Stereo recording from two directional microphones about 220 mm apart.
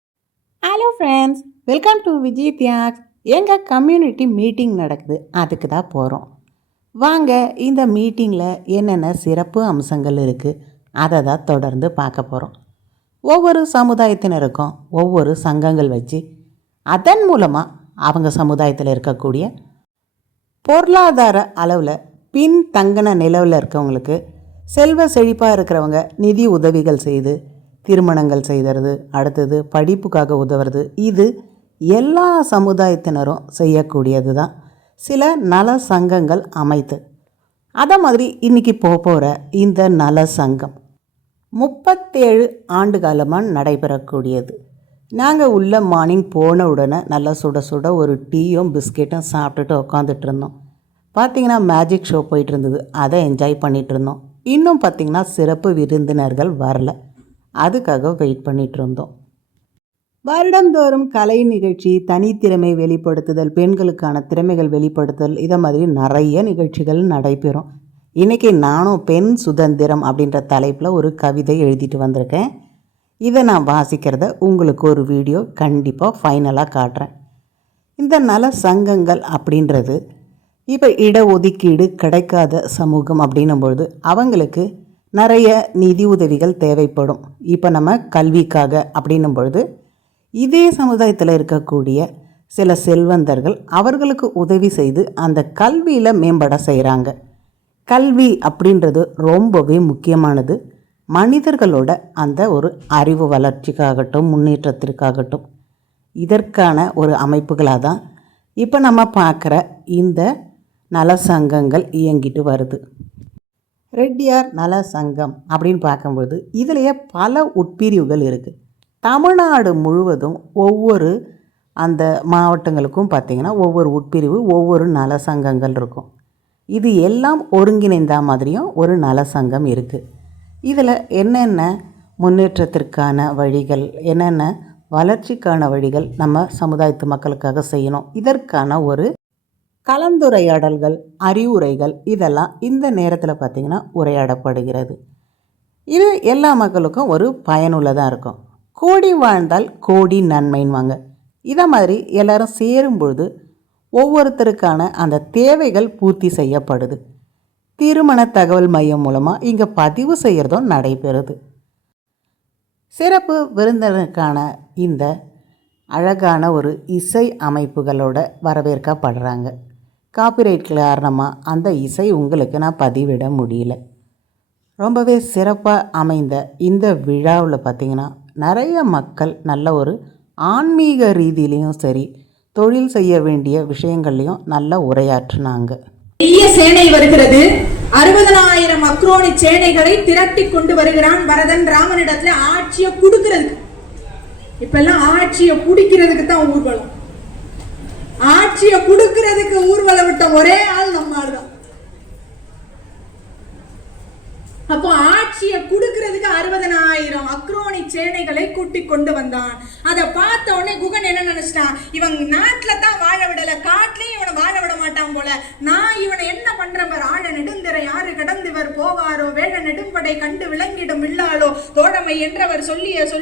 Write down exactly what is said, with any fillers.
Hello friends, welcome to Vijay தியாக்ஸ். எங்கள் community meeting நடக்குது, அதுக்கு தான் போகிறோம். வாங்க, இந்த மீட்டிங்கில் என்னென்ன சிறப்பு அம்சங்கள் இருக்குது அதை தான் தொடர்ந்து பார்க்க போகிறோம். ஒவ்வொரு சமுதாயத்தினருக்கும் ஒவ்வொரு சங்கங்கள் வச்சு அதன் மூலமாக அவங்க சமுதாயத்தில் இருக்கக்கூடிய பொருளாதார அளவில் பின்தங்கின நிலவில் இருக்கவங்களுக்கு செல்வ செழிப்பாக இருக்கிறவங்க நிதி உதவிகள் செய்து திருமணங்கள் செய்கிறது, அடுத்தது படிப்புக்காக உதவுறது, இது எல்லா சமுதாயத்தினரும் செய்யக்கூடியது தான் சில நல சங்கங்கள் அமைத்து. அதை மாதிரி இன்றைக்கி போக போகிற இந்த நல சங்கம் முப்பத்தேழு ஆண்டு காலமாக நடைபெறக்கூடியது. நாங்கள் உள்ள மார்னிங் போன உடனே நல்லா சுட சுட ஒரு டீயும் பிஸ்கெட்டும் சாப்பிட்டுட்டு உட்காந்துட்டு இருந்தோம். பார்த்திங்கன்னா மேஜிக் ஷோ போயிட்டு இருந்தது, அதை என்ஜாய் பண்ணிகிட்டு இருந்தோம். இன்னும் பார்த்திங்கன்னா சிறப்பு விருந்தினர்கள் வரல, அதுக்காக வெயிட் பண்ணிகிட்டு இருந்தோம். வருடந்தோறும் கலை நிகழ்ச்சி, தனித்திறமை வெளிப்படுத்துதல், பெண்களுக்கான திறமைகள் வெளிப்படுத்துதல், இதை மாதிரி நிறைய நிகழ்ச்சிகள் நடைபெறும். இன்றைக்கி நானும் பெண் சுதந்திரம் அப்படின்ற தலைப்பில் ஒரு கவிதை எழுதிட்டு வந்திருக்கேன். இதை நான் வாசிக்கிறத உங்களுக்கு ஒரு வீடியோ கண்டிப்பாக ஃபைனலாக காட்டுறேன். இந்த நல சங்கங்கள் அப்படின்றது இப்போ இடஒதுக்கீடு கிடைக்காத சமூகம் அப்படின்னும்பொழுது அவங்களுக்கு நிறைய நிதி உதவிகள் தேவைப்படும். இப்போ நம்ம கல்விக்காக அப்படின்னும் பொழுது இதே சமுதாயத்தில் இருக்கக்கூடிய சில செல்வந்தர்கள் அவர்களுக்கு உதவி செய்து அந்த கல்வியில் மேம்பட செய்கிறாங்க. கல்வி அப்படின்றது ரொம்பவே முக்கியமானது. மனிதர்களோட அந்த ஒரு அறிவு வளர்ச்சிக்காகட்டும், முன்னேற்றத்திற்காகட்டும், இதற்கான ஒரு அமைப்புகளாக தான் இப்போ நம்ம பார்க்குற இந்த நல சங்கங்கள் இயங்கிட்டு வருது. ரெட்டியார் நல சங்கம் அப்படின்னு பார்க்கும்பொழுது இதிலேயே பல உட்பிரிவுகள் இருக்குது. தமிழ்நாடு முழுவதும் ஒவ்வொரு அந்த மாவட்டங்களுக்கும் பார்த்திங்கன்னா ஒவ்வொரு உட்பிரிவு, ஒவ்வொரு நல சங்கங்கள் இருக்கும். இது எல்லாம் ஒருங்கிணைந்த மாதிரியும் ஒரு நல சங்கம் இருக்குது. இதில் என்னென்ன முன்னேற்றத்திற்கான வழிகள், என்னென்ன வளர்ச்சிக்கான வழிகள் நம்ம சமுதாயத்து மக்களுக்காக செய்யணும், இதற்கான ஒரு கலந்துரையாடல்கள், அறிவுரைகள், இதெல்லாம் இந்த நேரத்தில் பார்த்திங்கன்னா உரையாடப்படுகிறது. இது எல்லா மக்களுக்கும் ஒரு பயனுள்ளதாக இருக்கும். கோடி வாழ்ந்தால் கோடி நன்மைன்வாங்க. இதை மாதிரி எல்லோரும் சேரும்பொழுது ஒவ்வொருத்தருக்கான அந்த தேவைகள் பூர்த்தி செய்யப்படுது. திருமண தகவல் மையம் மூலமாக இங்கே பதிவு செய்கிறதும் நடைபெறுது. சிறப்பு விருந்தினருக்கான இந்த அழகான ஒரு இசை அமைப்புகளோட வரவேற்கப்படுறாங்க. காப்பிரைட் காரணமாக அந்த இசை உங்களுக்கு நான் பதிவிட முடியல. ரொம்பவே சிறப்பாக அமைந்த இந்த விழாவில் பார்த்திங்கன்னா நிறைய மக்கள் நல்ல ஒரு ஆன்மீக ரீதியிலையும் சரி, தொழில் செய்ய வேண்டிய விஷயங்கள்லையும் நல்ல உரையாற்றினாங்க. பெரிய சேனை வருகிறது, அறுபதனாயிரம் அக்ரோனி சேனைகளை திரட்டி கொண்டு வருகிறான் பரதன் ராமனிடத்துல ஆட்சியை கொடுக்கிறதுக்கு. இப்பெல்லாம் ஆட்சியை குடிக்கிறதுக்கு தான் ஊர்வலம். ஆட்சியை குடுக்கிறதுக்கு ஊர்வலம் விட்ட ஒரே ஆள் நம்ம ஆளுதான். அப்போ ஆட்சியை குடுக்கிறதுக்கு அறுபதனாயிரம் அக்ரோனி சேனைகளை கூட்டி கொண்டு வந்தான். அதை பார்த்த உடனே குகன் என்ன நினைச்சிட்டான், இவன் நாட்டுல தான் வாழ விடல, காட்டுலயும் இவனை வாழ விட மாட்டான் போல, நான் இவனை என்ன பண்றவர், ஆழ நெடுந்திரை யாரு கடந்துவர் போவாரோ, வேட நெடும்படை கண்டு விளங்கிடும் வில்லாளோ தோழமை என்றவர் சொல்லிய சொல்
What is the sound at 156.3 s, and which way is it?
A woman's voice, 25° right (ahead or behind).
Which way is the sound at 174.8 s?
20° right (ahead or behind).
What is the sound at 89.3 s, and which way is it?
Speech, 25° right (ahead or behind).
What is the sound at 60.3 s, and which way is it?
A woman's voice, 30° right (ahead or behind).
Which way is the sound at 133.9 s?
25° right (ahead or behind).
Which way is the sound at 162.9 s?
20° right (ahead or behind).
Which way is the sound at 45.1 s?
25° right (ahead or behind).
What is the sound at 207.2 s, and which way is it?
A woman's voice, 60° left (ahead or behind).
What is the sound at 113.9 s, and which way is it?
A woman's voice, 30° right (ahead or behind).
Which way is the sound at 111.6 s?
20° right (ahead or behind).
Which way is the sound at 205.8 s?
40° left (ahead or behind).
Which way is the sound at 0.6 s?
30° right (ahead or behind).